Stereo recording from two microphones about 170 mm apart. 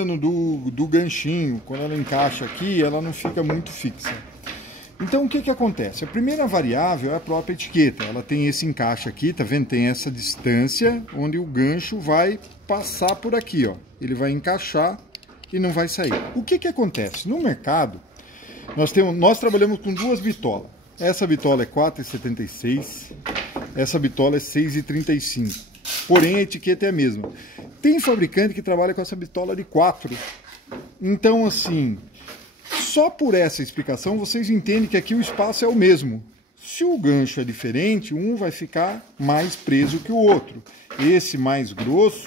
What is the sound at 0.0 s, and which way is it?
Speech, 45° left (ahead or behind).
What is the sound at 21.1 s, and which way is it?
Speech, 55° left (ahead or behind).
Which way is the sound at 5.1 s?
40° left (ahead or behind).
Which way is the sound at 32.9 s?
60° left (ahead or behind).